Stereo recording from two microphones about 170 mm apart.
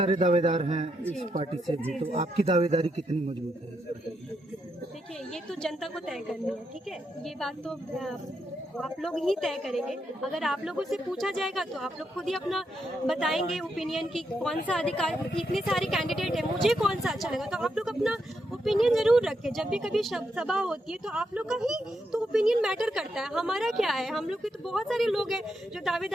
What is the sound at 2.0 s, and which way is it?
Speech, 35° right (ahead or behind).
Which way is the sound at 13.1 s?
Centre (ahead or behind).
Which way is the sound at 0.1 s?
45° right (ahead or behind).